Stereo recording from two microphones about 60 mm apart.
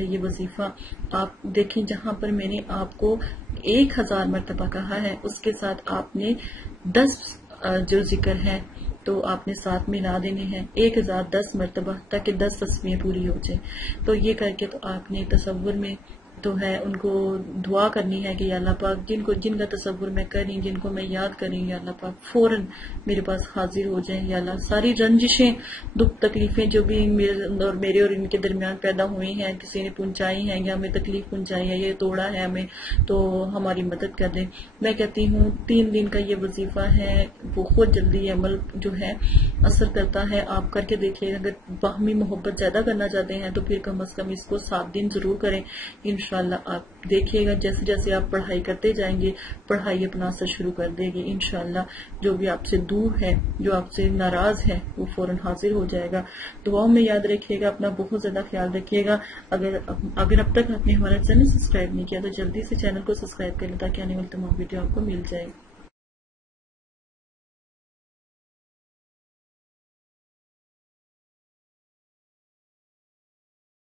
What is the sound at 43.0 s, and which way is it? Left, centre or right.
Speech, right.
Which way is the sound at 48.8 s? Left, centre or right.
Right.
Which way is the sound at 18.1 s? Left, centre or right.
Right.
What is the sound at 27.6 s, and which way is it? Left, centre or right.
Speech, centre.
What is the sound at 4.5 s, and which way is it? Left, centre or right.
Speech, right.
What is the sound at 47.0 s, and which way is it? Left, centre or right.
Speech, right.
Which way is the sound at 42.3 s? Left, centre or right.
Right.